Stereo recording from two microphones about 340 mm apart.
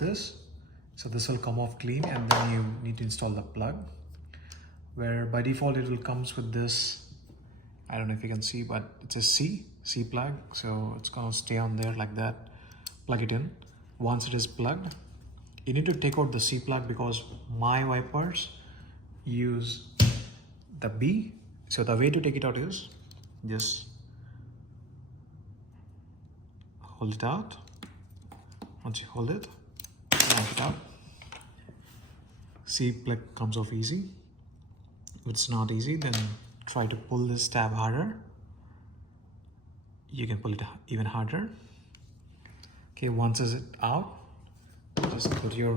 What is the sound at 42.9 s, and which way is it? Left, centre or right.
Speech, right.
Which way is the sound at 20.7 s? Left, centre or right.
Right.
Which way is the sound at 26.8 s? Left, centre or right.
Centre.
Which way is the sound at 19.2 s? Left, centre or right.
Right.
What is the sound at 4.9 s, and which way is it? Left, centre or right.
Speech, right.